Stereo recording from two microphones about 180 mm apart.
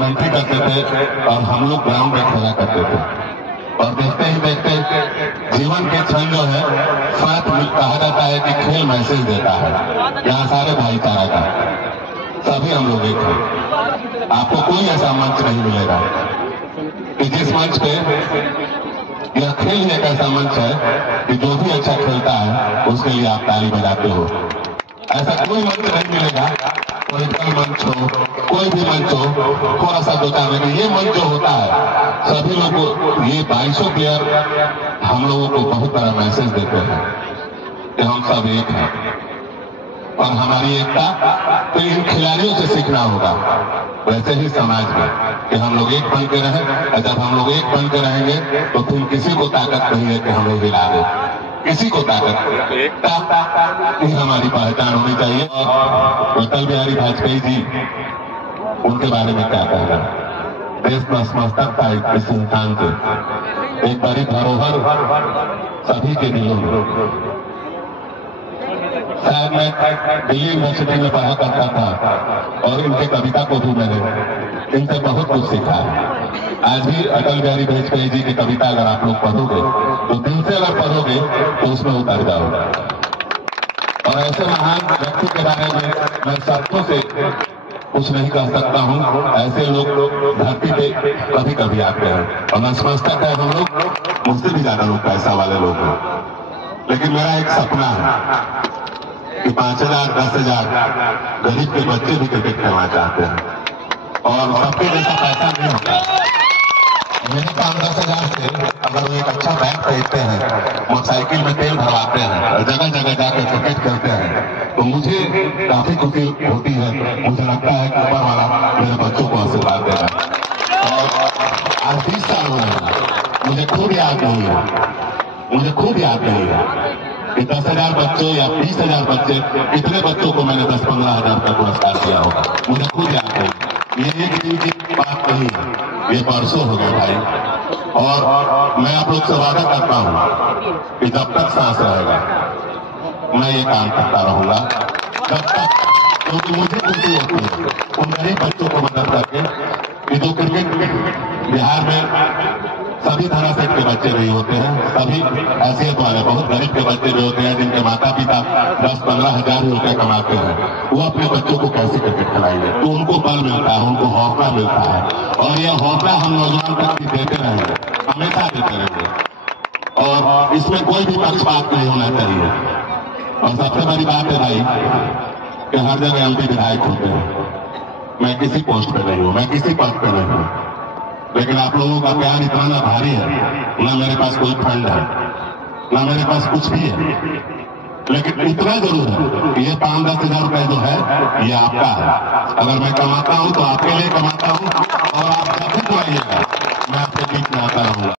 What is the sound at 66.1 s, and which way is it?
A man's voice, 30° right (ahead or behind).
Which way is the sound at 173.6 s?
45° right (ahead or behind).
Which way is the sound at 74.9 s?
30° right (ahead or behind).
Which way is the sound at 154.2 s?
50° right (ahead or behind).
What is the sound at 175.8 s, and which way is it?
Speech, 45° right (ahead or behind).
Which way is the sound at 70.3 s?
30° right (ahead or behind).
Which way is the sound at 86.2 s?
30° right (ahead or behind).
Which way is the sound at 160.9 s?
55° right (ahead or behind).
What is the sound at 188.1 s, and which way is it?
A man's voice, 50° right (ahead or behind).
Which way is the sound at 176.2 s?
45° right (ahead or behind).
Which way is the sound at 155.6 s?
50° right (ahead or behind).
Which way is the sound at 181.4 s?
45° right (ahead or behind).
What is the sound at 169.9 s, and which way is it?
Speech, 45° right (ahead or behind).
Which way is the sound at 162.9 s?
45° right (ahead or behind).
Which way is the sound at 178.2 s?
45° right (ahead or behind).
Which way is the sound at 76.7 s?
30° right (ahead or behind).